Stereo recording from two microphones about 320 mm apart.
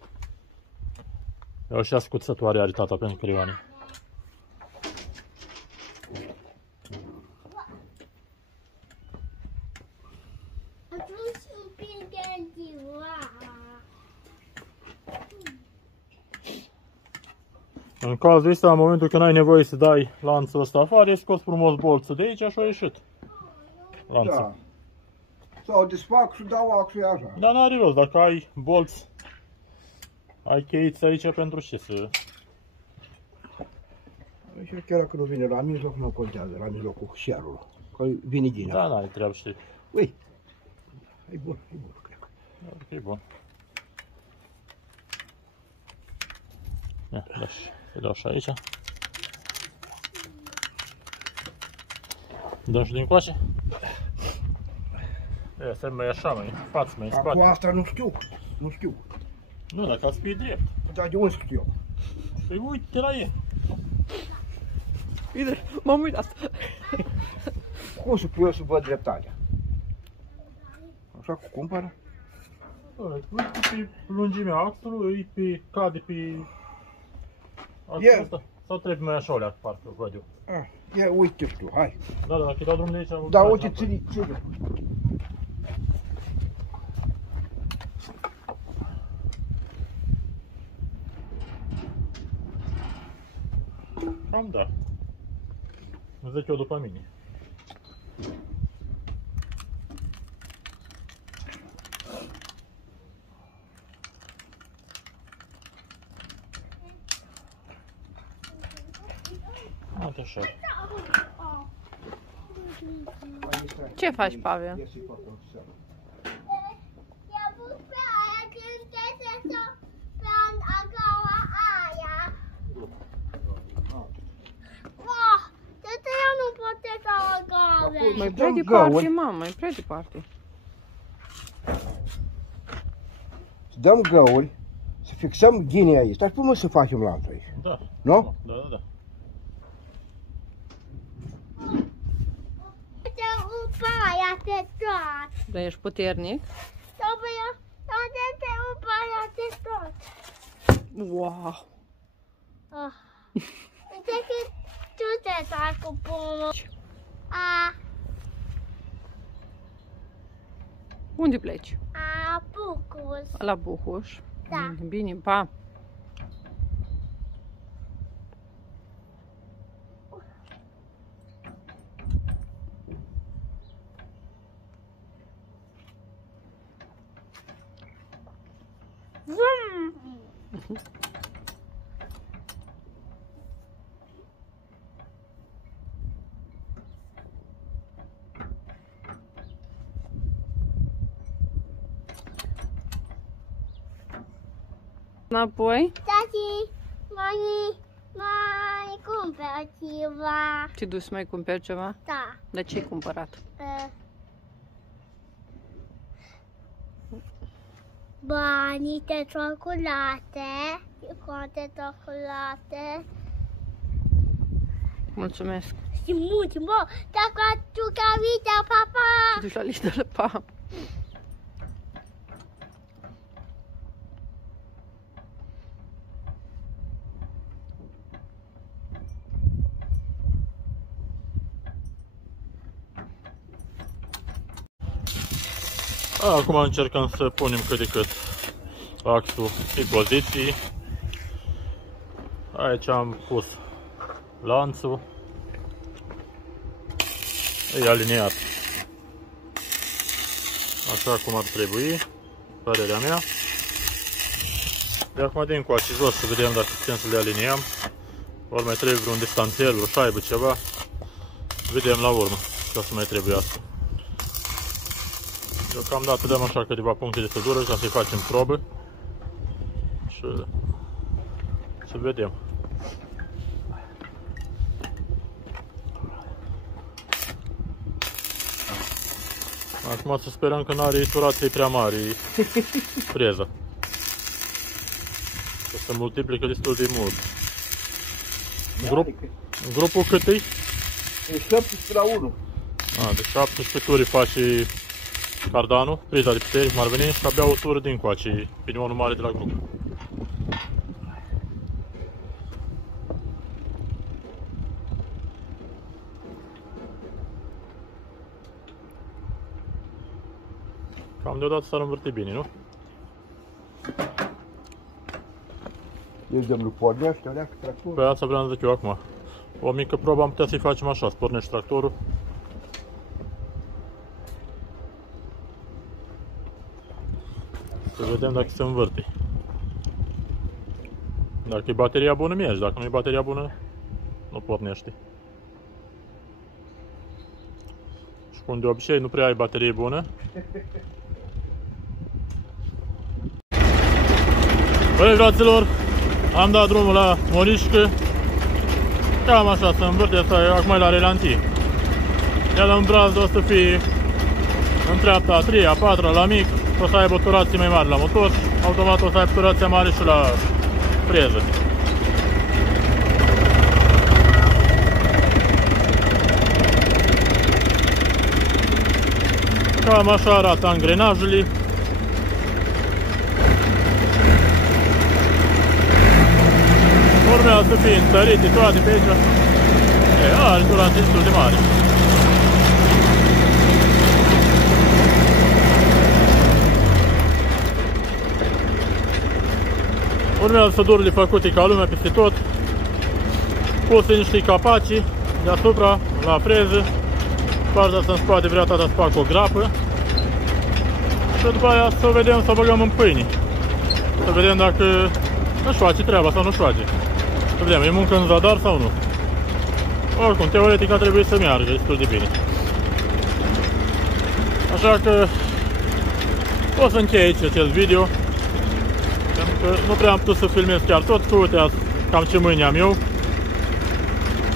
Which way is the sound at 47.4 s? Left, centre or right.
Centre.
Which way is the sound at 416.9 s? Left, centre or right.
Centre.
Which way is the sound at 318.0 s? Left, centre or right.
Centre.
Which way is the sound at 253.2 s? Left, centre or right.
Right.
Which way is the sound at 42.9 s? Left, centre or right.
Centre.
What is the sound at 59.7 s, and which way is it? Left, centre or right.
Speech, left.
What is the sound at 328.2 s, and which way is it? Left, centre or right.
A man's voice, centre.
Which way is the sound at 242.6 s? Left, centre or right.
Centre.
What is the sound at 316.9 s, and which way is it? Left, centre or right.
Speech, centre.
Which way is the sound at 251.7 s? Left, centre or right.
Right.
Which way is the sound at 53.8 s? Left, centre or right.
Right.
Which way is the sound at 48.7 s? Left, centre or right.
Centre.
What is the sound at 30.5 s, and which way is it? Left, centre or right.
Speech, left.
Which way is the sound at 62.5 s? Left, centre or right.
Centre.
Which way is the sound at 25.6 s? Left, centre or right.
Centre.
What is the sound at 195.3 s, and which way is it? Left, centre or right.
A child's voice, centre.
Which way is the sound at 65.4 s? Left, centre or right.
Centre.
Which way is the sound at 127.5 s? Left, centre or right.
Left.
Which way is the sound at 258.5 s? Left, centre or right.
Centre.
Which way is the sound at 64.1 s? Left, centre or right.
Centre.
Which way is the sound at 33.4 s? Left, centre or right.
Right.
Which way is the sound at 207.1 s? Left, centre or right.
Centre.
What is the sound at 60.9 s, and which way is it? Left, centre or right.
Speech, centre.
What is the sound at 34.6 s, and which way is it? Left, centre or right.
A man's voice, right.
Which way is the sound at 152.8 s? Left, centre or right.
Centre.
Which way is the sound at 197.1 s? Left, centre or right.
Centre.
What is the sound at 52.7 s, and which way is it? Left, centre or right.
Speech, centre.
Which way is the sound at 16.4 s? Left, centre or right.
Centre.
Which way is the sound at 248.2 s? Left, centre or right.
Right.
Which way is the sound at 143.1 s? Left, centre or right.
Centre.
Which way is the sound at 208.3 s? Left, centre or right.
Centre.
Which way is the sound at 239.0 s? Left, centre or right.
Centre.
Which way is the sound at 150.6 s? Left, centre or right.
Centre.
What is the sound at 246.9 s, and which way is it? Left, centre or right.
Crushing, right.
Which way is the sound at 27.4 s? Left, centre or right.
Left.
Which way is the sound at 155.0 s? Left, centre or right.
Centre.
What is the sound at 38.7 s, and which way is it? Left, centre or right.
Speech, centre.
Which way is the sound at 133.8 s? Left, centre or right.
Centre.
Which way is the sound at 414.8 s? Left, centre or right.
Centre.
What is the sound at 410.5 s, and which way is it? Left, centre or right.
Speech, centre.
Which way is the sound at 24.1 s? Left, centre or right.
Left.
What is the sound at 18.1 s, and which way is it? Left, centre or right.
Speech, centre.